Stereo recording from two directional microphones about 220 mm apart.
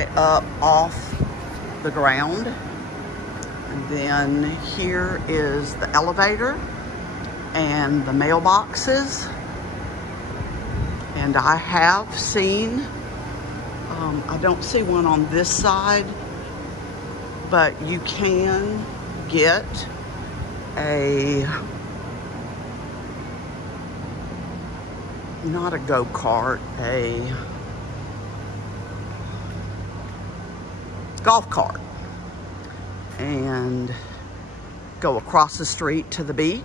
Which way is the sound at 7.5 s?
15° left (ahead or behind).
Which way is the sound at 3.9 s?
15° left (ahead or behind).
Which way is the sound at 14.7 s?
90° left.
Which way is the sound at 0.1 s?
15° left (ahead or behind).